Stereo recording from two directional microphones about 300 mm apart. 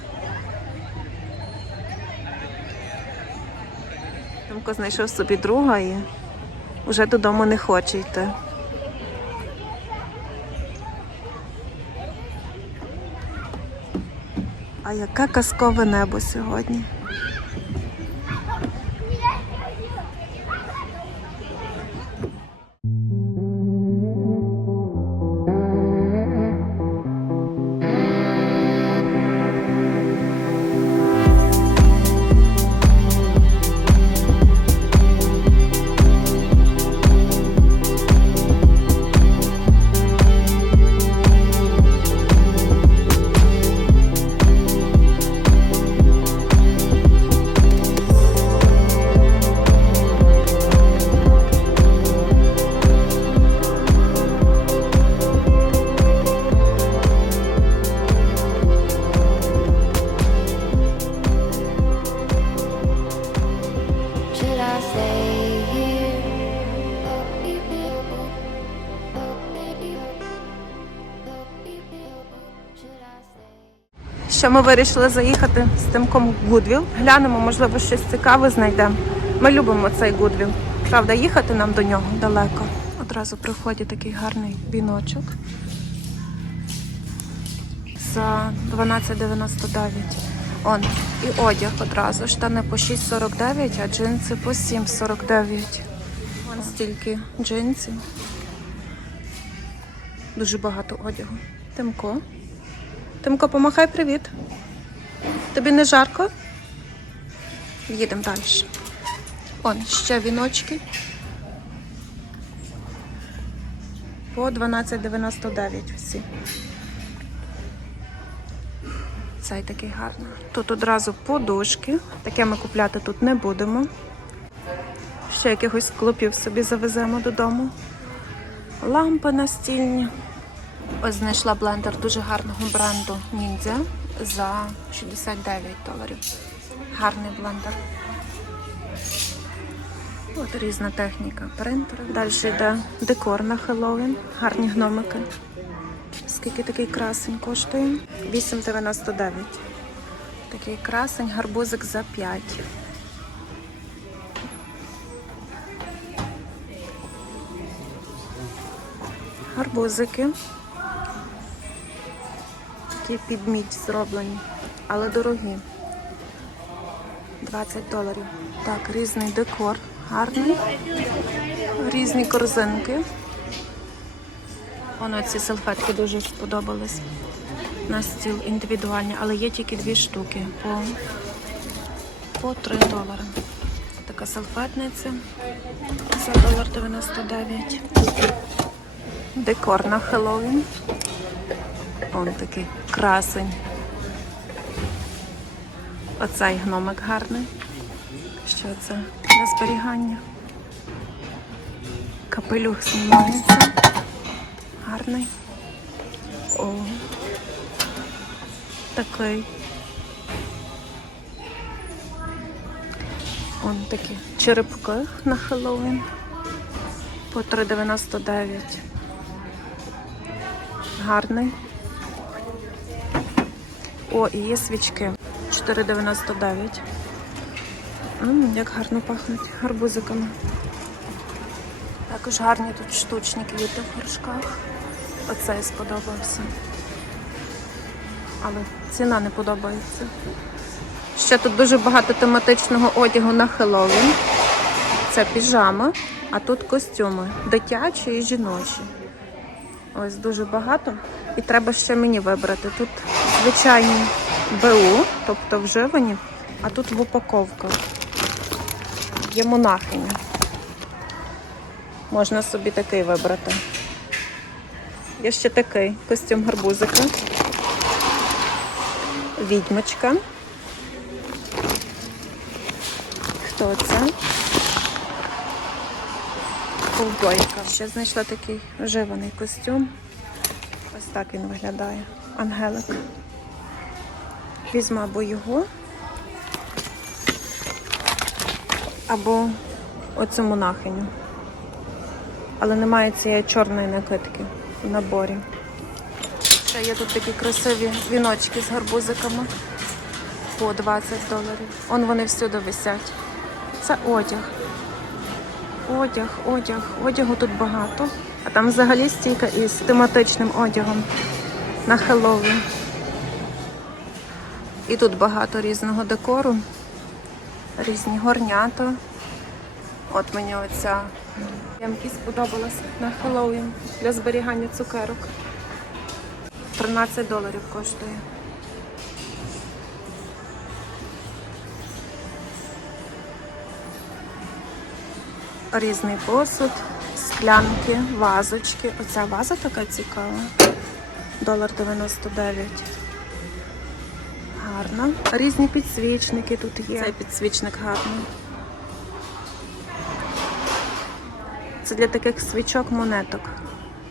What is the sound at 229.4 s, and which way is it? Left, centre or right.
A woman's voice, centre.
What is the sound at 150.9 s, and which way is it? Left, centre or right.
A woman's voice, centre.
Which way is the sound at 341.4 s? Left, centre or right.
Centre.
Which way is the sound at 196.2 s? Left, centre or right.
Centre.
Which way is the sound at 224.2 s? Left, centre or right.
Centre.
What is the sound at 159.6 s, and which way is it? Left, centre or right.
Speech, centre.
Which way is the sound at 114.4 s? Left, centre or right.
Centre.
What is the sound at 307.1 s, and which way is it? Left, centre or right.
A woman's voice, centre.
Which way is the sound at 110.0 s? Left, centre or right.
Centre.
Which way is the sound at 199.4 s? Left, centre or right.
Centre.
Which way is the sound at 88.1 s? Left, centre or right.
Centre.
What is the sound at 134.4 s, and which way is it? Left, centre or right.
Speech, centre.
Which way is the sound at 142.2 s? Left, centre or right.
Centre.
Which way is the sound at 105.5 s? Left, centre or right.
Centre.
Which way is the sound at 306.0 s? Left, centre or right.
Centre.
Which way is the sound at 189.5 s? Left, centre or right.
Centre.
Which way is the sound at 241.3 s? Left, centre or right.
Centre.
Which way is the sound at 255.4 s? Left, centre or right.
Centre.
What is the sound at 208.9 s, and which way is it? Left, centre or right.
Speech, centre.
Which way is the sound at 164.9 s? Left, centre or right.
Centre.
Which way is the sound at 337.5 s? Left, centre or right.
Centre.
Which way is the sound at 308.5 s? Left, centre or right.
Centre.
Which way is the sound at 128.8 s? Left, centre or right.
Centre.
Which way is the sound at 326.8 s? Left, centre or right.
Centre.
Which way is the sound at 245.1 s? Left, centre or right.
Centre.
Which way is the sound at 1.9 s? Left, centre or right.
Left.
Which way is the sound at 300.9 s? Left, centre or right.
Centre.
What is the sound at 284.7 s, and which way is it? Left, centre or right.
A woman's voice, centre.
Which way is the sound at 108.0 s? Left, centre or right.
Centre.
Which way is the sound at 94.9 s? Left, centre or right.
Centre.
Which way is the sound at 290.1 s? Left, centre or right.
Centre.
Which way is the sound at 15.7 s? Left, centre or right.
Centre.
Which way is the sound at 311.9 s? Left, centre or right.
Centre.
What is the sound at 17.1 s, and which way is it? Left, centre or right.
Neigh, centre.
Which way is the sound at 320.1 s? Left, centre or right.
Centre.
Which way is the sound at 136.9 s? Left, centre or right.
Centre.